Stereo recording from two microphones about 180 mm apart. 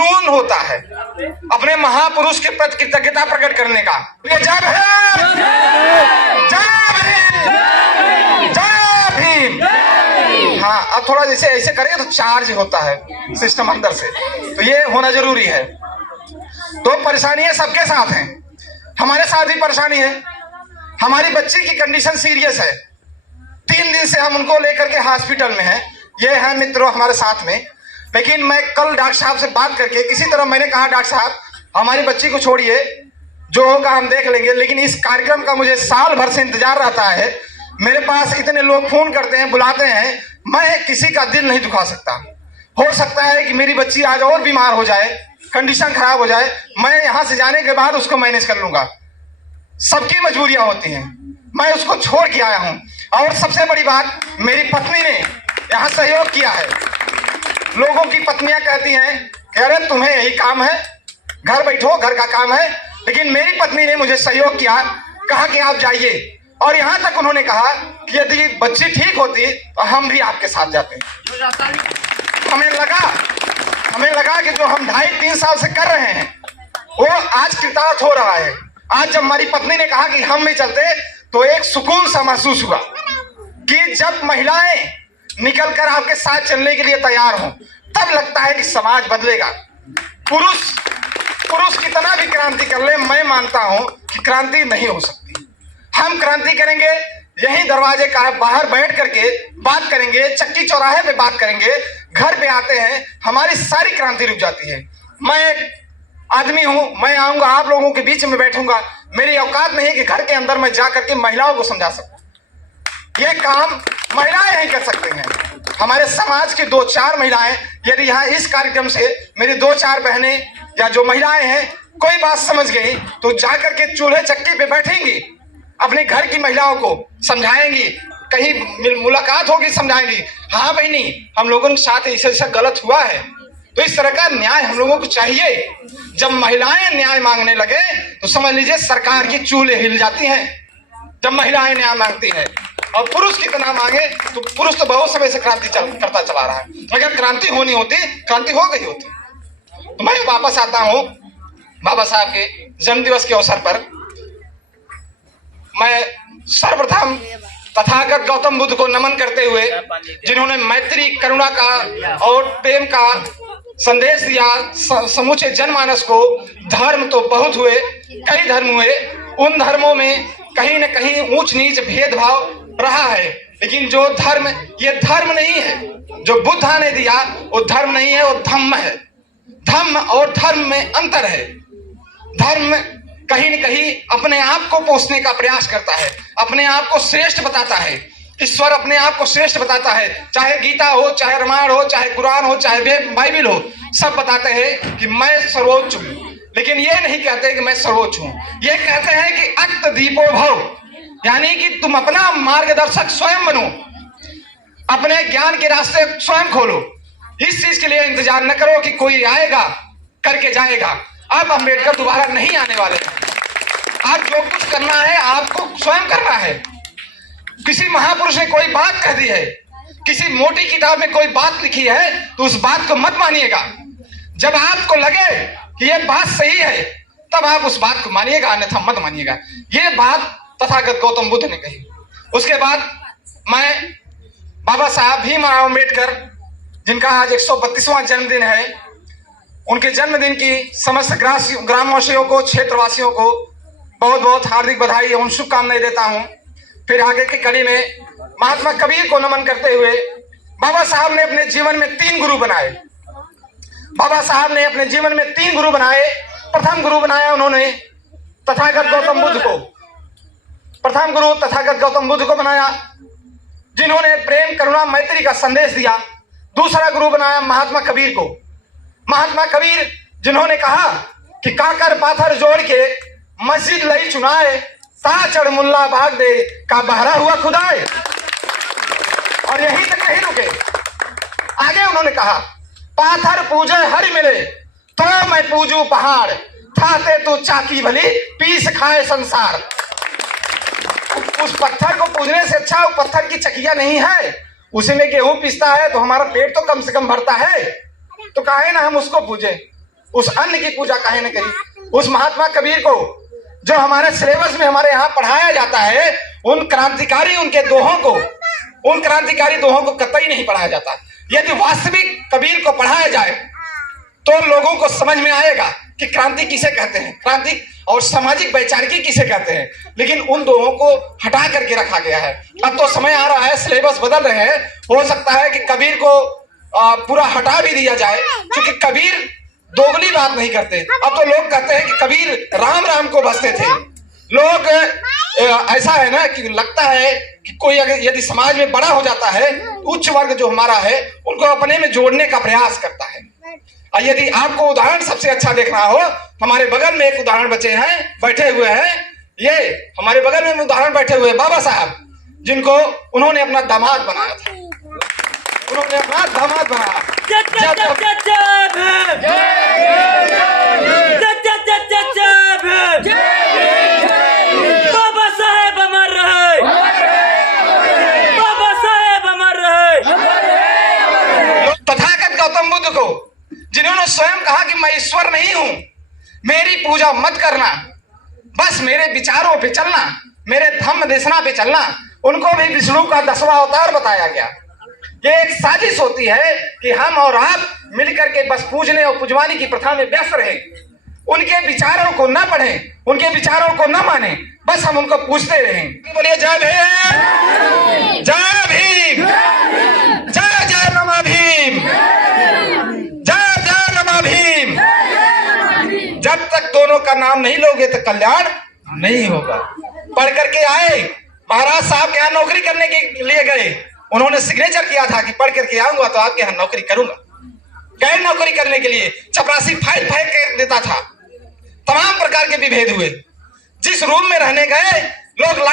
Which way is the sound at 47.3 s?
10° right (ahead or behind).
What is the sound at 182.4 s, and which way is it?
A man's voice, 10° right (ahead or behind).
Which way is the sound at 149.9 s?
10° right (ahead or behind).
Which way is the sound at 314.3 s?
10° right (ahead or behind).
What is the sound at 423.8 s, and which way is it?
A man's voice, 10° right (ahead or behind).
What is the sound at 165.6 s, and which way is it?
A man's voice, 10° right (ahead or behind).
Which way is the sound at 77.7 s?
10° right (ahead or behind).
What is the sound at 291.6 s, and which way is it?
A man's voice, 10° right (ahead or behind).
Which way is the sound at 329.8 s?
10° right (ahead or behind).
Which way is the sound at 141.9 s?
10° right (ahead or behind).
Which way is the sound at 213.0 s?
70° left (ahead or behind).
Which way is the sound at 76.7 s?
10° right (ahead or behind).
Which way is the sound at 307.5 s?
10° right (ahead or behind).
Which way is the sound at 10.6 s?
10° right (ahead or behind).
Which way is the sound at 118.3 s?
10° right (ahead or behind).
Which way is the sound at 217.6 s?
10° right (ahead or behind).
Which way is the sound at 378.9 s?
Centre (ahead or behind).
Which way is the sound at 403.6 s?
10° right (ahead or behind).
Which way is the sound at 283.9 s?
10° right (ahead or behind).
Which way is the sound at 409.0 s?
15° right (ahead or behind).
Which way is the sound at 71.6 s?
60° left (ahead or behind).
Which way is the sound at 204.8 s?
10° right (ahead or behind).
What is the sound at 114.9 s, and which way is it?
A man's voice, 50° left (ahead or behind).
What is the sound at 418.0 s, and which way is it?
A man's voice, 10° right (ahead or behind).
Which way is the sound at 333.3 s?
5° left (ahead or behind).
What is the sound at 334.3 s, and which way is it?
A man's voice, 10° right (ahead or behind).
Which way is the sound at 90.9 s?
60° left (ahead or behind).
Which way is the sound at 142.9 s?
10° right (ahead or behind).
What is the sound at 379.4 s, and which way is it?
A man's voice, 15° right (ahead or behind).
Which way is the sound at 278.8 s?
15° left (ahead or behind).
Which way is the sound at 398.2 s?
10° right (ahead or behind).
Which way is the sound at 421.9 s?
10° right (ahead or behind).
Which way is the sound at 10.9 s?
10° right (ahead or behind).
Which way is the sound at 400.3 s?
10° right (ahead or behind).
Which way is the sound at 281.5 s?
15° right (ahead or behind).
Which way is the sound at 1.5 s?
10° right (ahead or behind).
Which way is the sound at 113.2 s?
10° right (ahead or behind).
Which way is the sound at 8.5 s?
10° right (ahead or behind).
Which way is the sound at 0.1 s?
15° right (ahead or behind).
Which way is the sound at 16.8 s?
10° right (ahead or behind).